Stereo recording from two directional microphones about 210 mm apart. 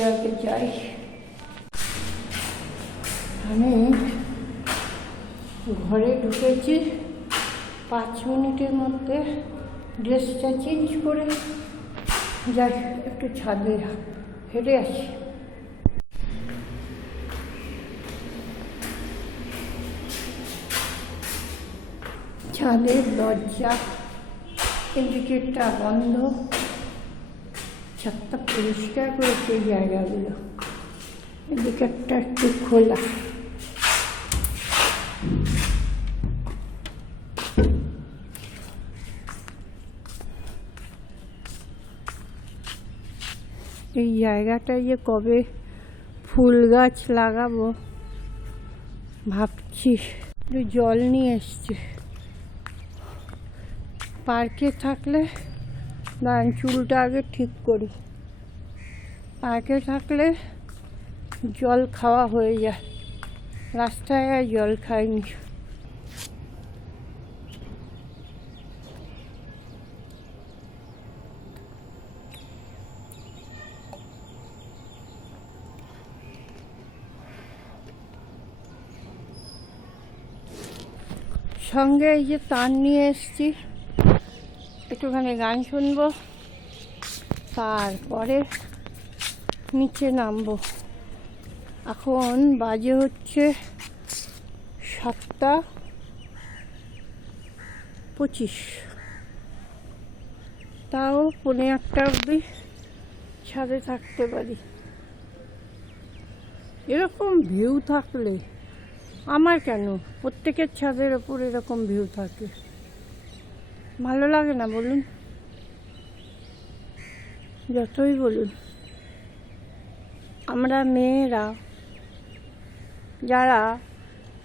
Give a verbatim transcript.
চাই আমি ঘরে ঢুকেছি, পাঁচ মিনিটের মধ্যে ড্রেসটা চেঞ্জ করে যাই, একটু ছাদে হেঁটে আসি। ছাদের দরজা ইন্ডিকেটরটা বন্ধ, ছাদটা পরিষ্কার করেছে, এই জায়গাগুলো ইন্ডিকেটরটা একটু খোলা। এই জায়গাটায় যে কবে ফুল গাছ লাগাবো ভাবছি। একটু জল নিয়ে এসছি। পার্কে থাকলে দাঁড়ান চুলটা আগে ঠিক করি। পার্কে থাকলে জল খাওয়া হয়ে যায়, রাস্তায় আর জল খাইনি। সঙ্গে এই যে তার নিয়ে এসছি, একটুখানি গান শুনবো, তারপরে নিচে নামবো। এখন বাজে হচ্ছে সাতটা পঁচিশ, তাও পৌনে আটটা অবধি ছাদে থাকতে পারি। এরকম ভিউ থাকলে আমার কেন, প্রত্যেকের ছাদের ওপর এরকম ভিউ থাকে, ভালো লাগে না বলুন? যতই বলুন, আমরা মেয়েরা যারা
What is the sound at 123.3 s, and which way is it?
A woman's voice, 5° left (ahead or behind).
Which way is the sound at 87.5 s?
5° right (ahead or behind).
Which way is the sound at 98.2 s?
Centre (ahead or behind).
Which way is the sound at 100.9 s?
10° left (ahead or behind).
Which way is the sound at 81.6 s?
Centre (ahead or behind).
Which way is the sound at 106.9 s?
10° left (ahead or behind).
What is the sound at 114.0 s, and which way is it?
Speech, 5° left (ahead or behind).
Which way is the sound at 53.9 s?
Centre (ahead or behind).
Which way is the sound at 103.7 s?
10° left (ahead or behind).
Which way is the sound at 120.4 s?
5° left (ahead or behind).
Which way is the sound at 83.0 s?
Centre (ahead or behind).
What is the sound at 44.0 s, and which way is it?
A woman's voice, 10° left (ahead or behind).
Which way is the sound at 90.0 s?
10° right (ahead or behind).